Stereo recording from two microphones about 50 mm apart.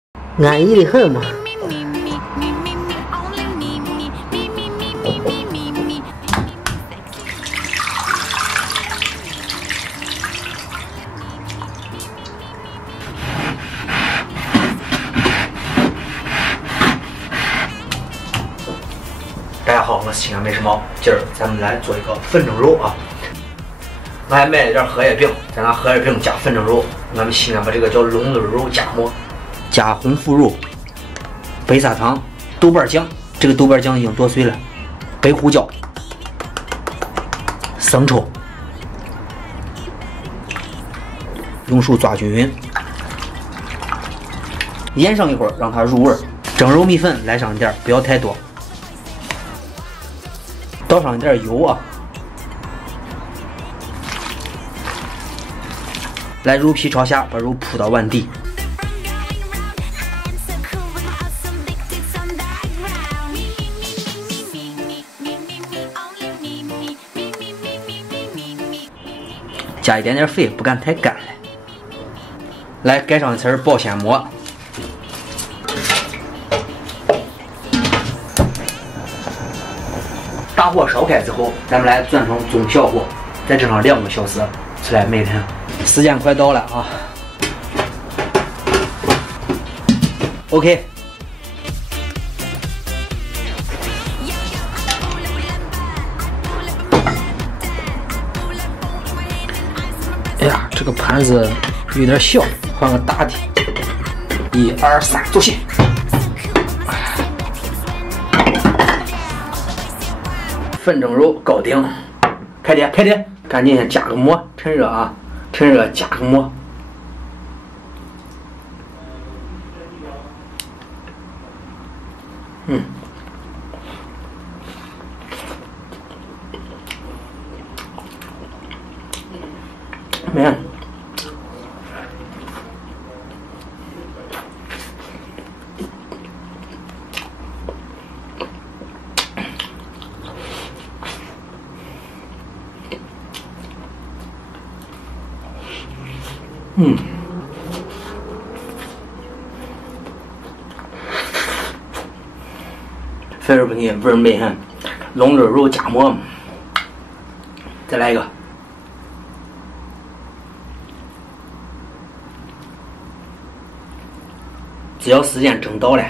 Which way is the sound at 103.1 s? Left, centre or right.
Centre.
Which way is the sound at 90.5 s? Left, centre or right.
Centre.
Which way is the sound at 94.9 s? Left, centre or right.
Centre.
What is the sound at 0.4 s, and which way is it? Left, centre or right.
Music, centre.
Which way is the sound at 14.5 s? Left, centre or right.
Centre.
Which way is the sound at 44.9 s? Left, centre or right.
Centre.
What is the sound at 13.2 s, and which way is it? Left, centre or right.
Rub, centre.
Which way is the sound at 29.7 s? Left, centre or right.
Centre.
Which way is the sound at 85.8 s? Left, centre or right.
Centre.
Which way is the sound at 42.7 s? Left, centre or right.
Centre.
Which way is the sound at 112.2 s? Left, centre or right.
Centre.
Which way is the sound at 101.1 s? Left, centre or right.
Centre.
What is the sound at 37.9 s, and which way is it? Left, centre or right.
A man's voice, centre.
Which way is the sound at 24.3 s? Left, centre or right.
Centre.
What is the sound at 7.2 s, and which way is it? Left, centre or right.
Water, centre.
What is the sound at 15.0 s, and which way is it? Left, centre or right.
Wood, centre.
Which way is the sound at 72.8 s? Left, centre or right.
Centre.